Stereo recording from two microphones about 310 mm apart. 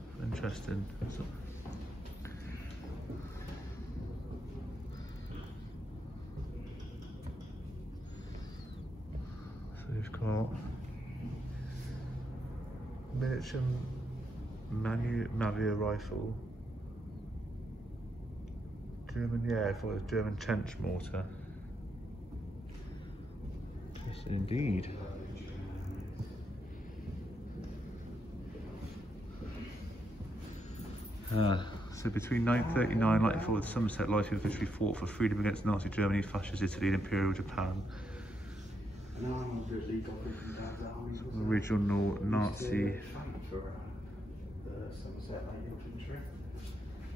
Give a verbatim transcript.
Interesting. So, so you've got miniature Manu Mavia rifle, German, yeah, I thought it was German trench mortar. Yes, indeed. Uh, so between nineteen thirty-nine, like forward Somerset Light Infantry fought for freedom against Nazi Germany, Fascist Italy and Imperial Japan. Original Nazi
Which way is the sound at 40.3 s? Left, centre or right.
Centre.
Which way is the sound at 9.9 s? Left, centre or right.
Centre.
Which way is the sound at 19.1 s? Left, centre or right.
Centre.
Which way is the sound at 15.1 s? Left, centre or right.
Centre.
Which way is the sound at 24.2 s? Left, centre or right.
Centre.